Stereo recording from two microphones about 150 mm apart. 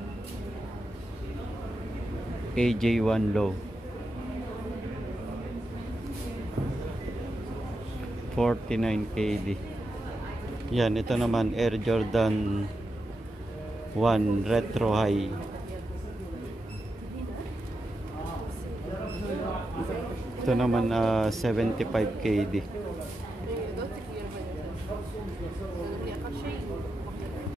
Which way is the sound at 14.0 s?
Centre (ahead or behind).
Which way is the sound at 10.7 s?
Centre (ahead or behind).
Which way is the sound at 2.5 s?
5° left (ahead or behind).